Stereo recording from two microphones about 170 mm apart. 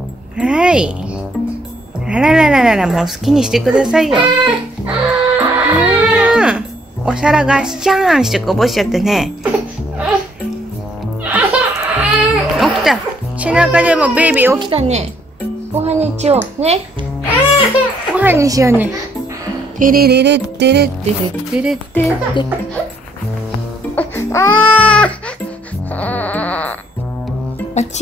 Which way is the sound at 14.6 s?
35° right (ahead or behind).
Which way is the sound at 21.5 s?
5° right (ahead or behind).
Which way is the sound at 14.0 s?
10° right (ahead or behind).